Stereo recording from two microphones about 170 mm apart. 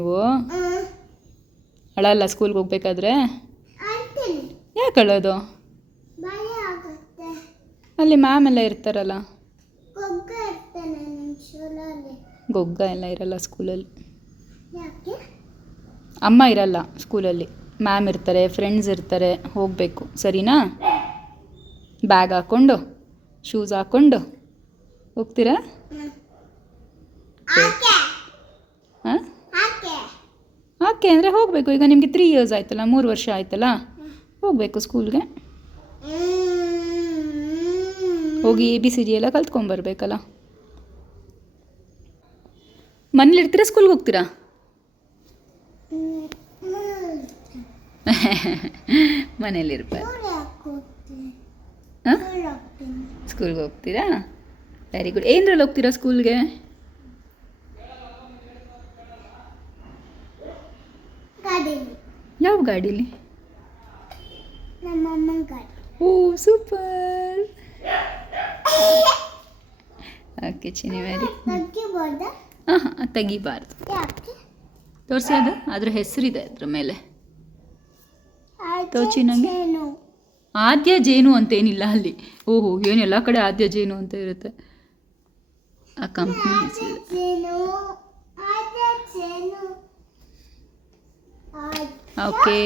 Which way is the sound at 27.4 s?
10° left (ahead or behind).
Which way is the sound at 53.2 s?
Centre (ahead or behind).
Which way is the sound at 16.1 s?
Centre (ahead or behind).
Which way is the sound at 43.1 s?
Centre (ahead or behind).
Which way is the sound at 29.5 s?
10° left (ahead or behind).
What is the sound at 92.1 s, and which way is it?
A child's voice, 5° right (ahead or behind).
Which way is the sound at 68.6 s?
10° left (ahead or behind).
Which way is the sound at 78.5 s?
10° left (ahead or behind).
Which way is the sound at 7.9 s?
5° left (ahead or behind).